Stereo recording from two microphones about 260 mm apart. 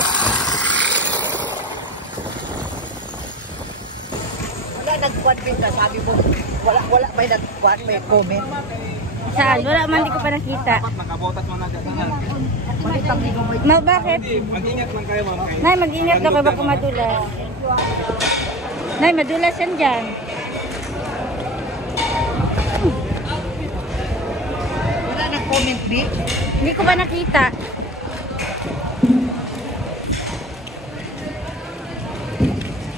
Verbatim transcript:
Wala nag-comment ka, sabi mo, wala, wala may nag-comment, may comment. Saan? Wala man, di ko pa nakita. Makabotas mo na dyan. Bakit? Mag-ingat man kayo, ma'am. Nay, mag-ingat daw kayo baka madulas. Nay, madulas yan dyan. Wala nag-comment, Bi? Hindi ko pa nakita.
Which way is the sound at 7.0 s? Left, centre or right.
Right.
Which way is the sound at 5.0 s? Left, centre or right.
Right.